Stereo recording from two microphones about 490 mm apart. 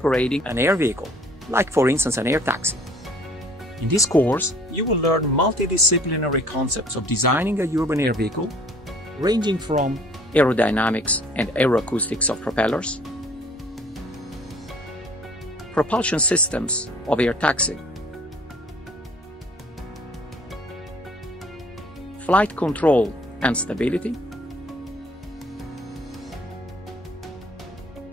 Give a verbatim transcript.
operating an air vehicle, like for instance an air taxi. In this course, you will learn multidisciplinary concepts of designing a urban air vehicle, ranging from aerodynamics and aeroacoustics of propellers, propulsion systems of air taxi, flight control and stability,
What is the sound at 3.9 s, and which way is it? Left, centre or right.
Speech, centre.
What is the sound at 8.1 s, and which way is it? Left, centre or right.
Speech, centre.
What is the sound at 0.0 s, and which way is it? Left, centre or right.
Speech, centre.